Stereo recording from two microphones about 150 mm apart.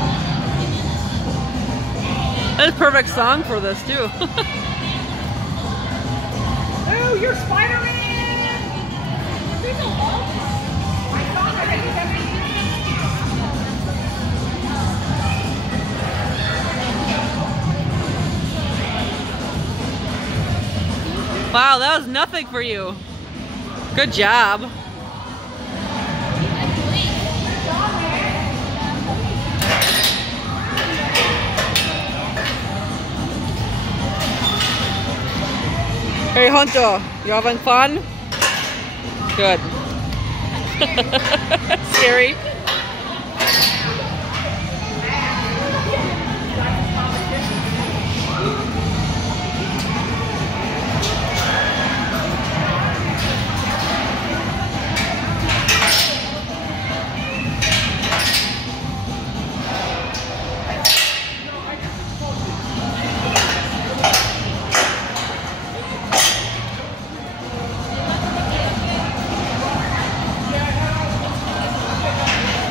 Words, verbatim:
It's a perfect song for this too. Oh, you're Spider-Man! There's a love. I thought I could never use it. Wow, that was nothing for you. Good job. Hey Hunter, you having fun? Good. Scary.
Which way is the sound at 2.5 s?
5° right (ahead or behind).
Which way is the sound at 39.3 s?
5° left (ahead or behind).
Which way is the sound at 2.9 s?
15° right (ahead or behind).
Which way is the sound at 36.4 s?
15° left (ahead or behind).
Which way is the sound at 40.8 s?
5° left (ahead or behind).